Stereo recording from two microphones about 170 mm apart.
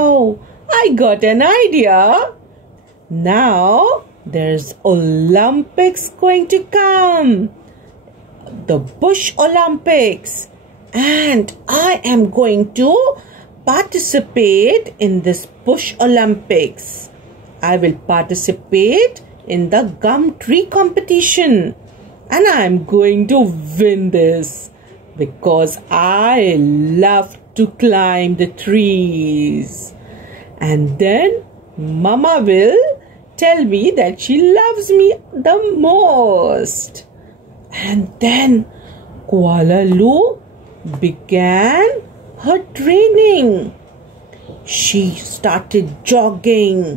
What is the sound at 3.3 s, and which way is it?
Speech, 55° right (ahead or behind).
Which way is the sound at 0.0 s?
55° right (ahead or behind).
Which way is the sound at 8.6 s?
55° right (ahead or behind).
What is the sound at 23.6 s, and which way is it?
Speech, 55° right (ahead or behind).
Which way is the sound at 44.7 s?
55° right (ahead or behind).